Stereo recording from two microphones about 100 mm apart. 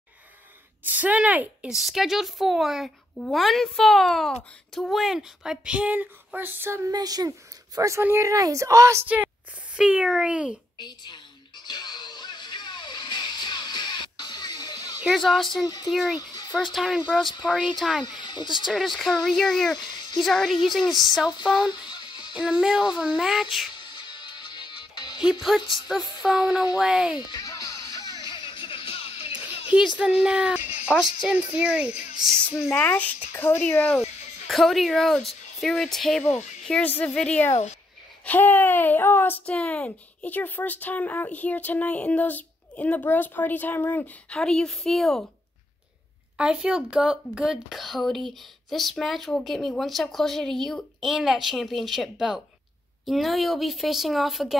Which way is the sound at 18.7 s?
Centre (ahead or behind).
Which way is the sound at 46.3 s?
10° right (ahead or behind).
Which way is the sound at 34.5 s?
Centre (ahead or behind).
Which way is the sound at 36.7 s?
15° left (ahead or behind).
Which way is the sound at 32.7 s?
20° left (ahead or behind).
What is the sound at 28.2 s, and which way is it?
Music, 60° left (ahead or behind).